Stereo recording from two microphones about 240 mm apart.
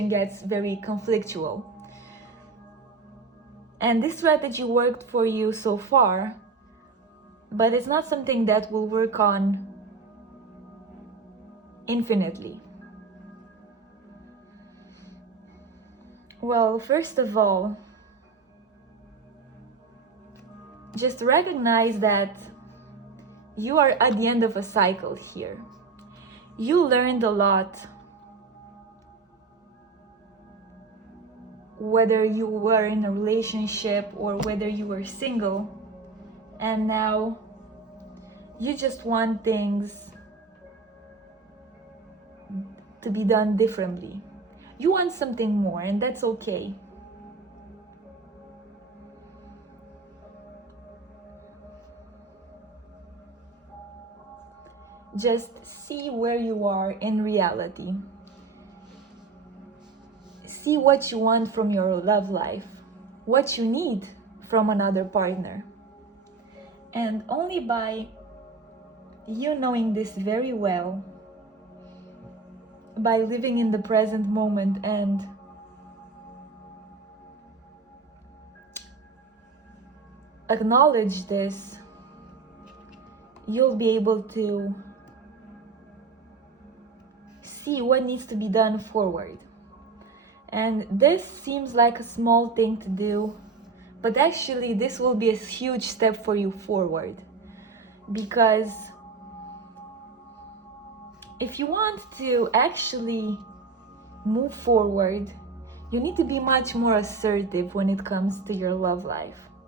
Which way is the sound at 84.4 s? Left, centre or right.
Centre.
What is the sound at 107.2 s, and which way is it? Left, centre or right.
Speech, centre.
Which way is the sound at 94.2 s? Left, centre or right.
Centre.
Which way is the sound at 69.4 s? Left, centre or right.
Centre.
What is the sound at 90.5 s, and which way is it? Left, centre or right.
Speech, centre.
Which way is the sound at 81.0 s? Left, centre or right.
Centre.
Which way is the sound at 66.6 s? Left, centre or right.
Centre.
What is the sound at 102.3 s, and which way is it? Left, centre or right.
Speech, centre.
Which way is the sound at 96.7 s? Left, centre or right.
Centre.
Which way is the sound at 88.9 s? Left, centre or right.
Centre.